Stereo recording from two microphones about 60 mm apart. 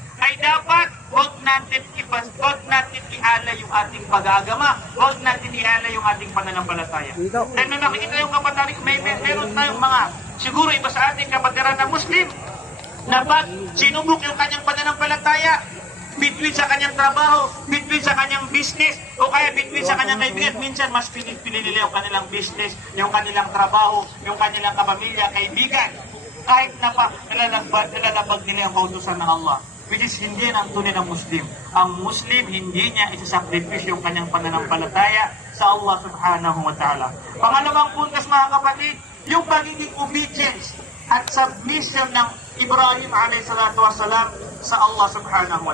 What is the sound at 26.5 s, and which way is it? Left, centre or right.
A man's voice, right.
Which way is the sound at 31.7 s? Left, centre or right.
Right.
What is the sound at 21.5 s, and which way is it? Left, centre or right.
A man's voice, right.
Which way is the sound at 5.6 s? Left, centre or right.
Left.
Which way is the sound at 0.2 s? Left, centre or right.
Centre.